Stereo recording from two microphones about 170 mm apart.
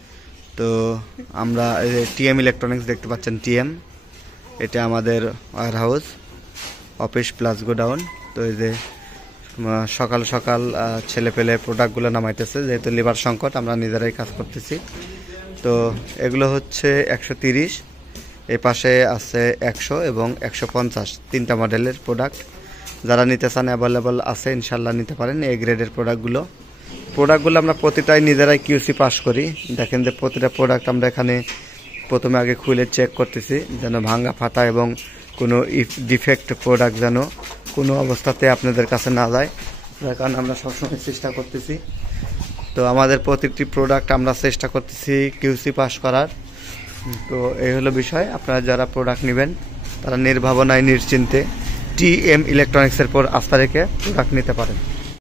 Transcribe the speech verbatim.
তো আমরা TM electronics দেখতে পাচ্ছেন, টিএম এটা আমাদের wire house, office plus godown. তো এই যে সকাল সকাল ছেলে পেলে প্রোডাক্টগুলো নামাইতেছে, যেহেতু লিভার সংকট আমরা নিজেরাই কাজ করতেছি। তো এগুলো হচ্ছে একশো তিরিশ, এই পাশে আছে একশো এবং একশো পঞ্চাশ, তিনটা মডেলের প্রোডাক্ট। যারা নিতে চান অ্যাভেলেবল আছে, ইনশাল্লাহ নিতে পারেন এই গ্রেডের প্রোডাক্টগুলো। প্রোডাক্টগুলো আমরা প্রতিটাই নিজেরাই কিউসি পাস করি। দেখেন যে প্রতিটা প্রোডাক্ট আমরা এখানে প্রথমে আগে খুলে চেক করতেছি, যেন ভাঙা ফাটা এবং কোনো ডিফেক্ট প্রোডাক্ট যেন কোনো অবস্থাতে আপনাদের কাছে না যায়, যার কারণে আমরা সবসময় চেষ্টা করতেছি। তো আমাদের প্রতিটি প্রোডাক্ট আমরা চেষ্টা করতেছি কিউসি পাস করার। তো এই হলো বিষয়। আপনারা যারা প্রোডাক্ট নেবেন তারা নির্ভাবনায় নিশ্চিন্তে টিএম ইলেকট্রনিক্সের পর আস্থা রেখে প্রোডাক্ট নিতে পারেন।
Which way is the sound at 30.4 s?
10° left (ahead or behind).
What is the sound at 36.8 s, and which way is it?
Speech, 10° left (ahead or behind).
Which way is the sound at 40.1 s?
15° right (ahead or behind).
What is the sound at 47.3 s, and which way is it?
A man's voice, centre (ahead or behind).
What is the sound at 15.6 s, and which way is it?
Speech, 5° left (ahead or behind).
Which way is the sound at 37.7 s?
Centre (ahead or behind).